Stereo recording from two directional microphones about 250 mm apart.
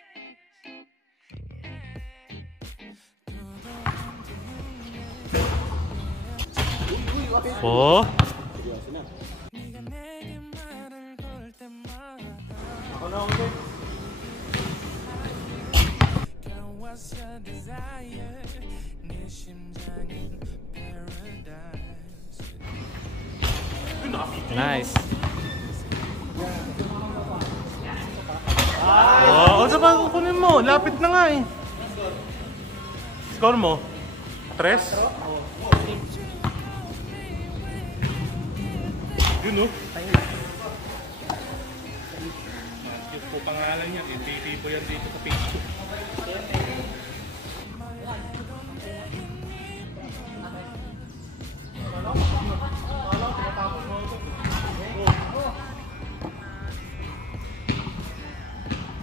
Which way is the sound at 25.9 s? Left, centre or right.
Left.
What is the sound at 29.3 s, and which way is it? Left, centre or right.
Music, right.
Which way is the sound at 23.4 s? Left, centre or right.
Centre.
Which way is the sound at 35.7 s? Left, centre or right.
Centre.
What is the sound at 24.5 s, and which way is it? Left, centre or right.
Speech, centre.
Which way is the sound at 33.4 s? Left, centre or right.
Centre.